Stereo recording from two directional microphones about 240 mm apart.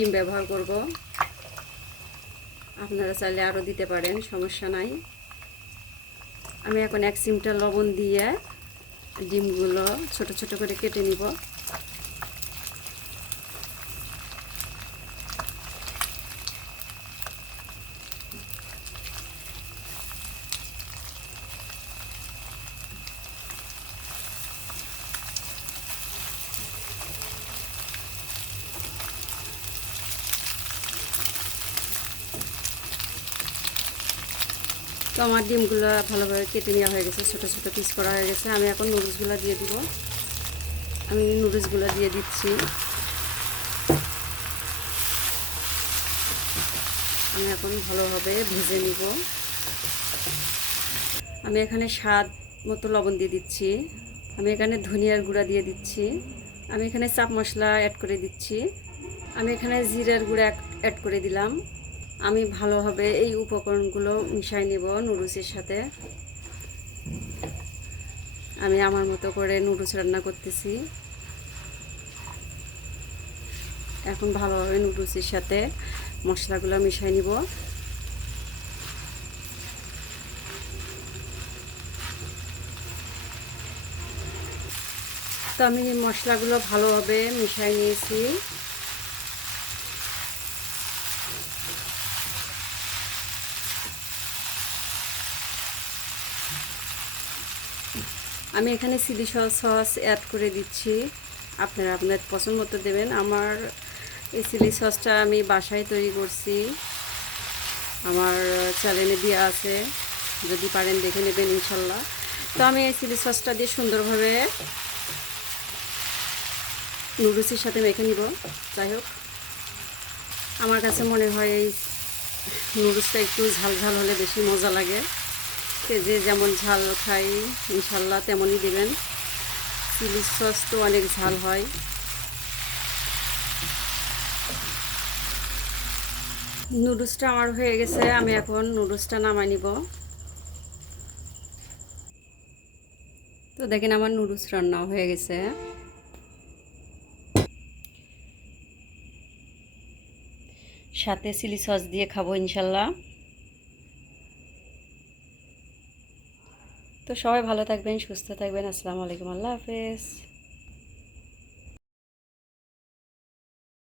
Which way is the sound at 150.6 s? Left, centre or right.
Centre.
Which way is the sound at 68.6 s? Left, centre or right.
Left.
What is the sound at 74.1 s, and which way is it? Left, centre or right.
Speech, left.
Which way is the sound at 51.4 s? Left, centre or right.
Left.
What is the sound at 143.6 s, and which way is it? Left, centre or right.
A woman's voice, left.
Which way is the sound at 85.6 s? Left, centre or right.
Left.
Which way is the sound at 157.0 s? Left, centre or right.
Centre.